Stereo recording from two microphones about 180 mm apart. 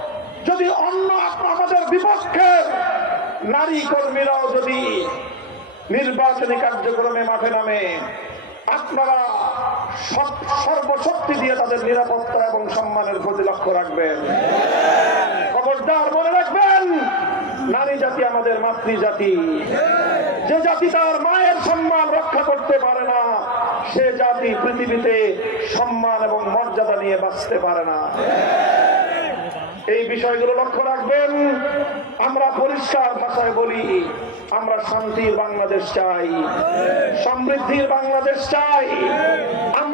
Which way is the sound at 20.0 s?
55° left (ahead or behind).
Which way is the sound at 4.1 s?
50° left (ahead or behind).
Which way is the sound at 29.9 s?
50° left (ahead or behind).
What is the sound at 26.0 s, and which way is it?
A man's voice, 45° left (ahead or behind).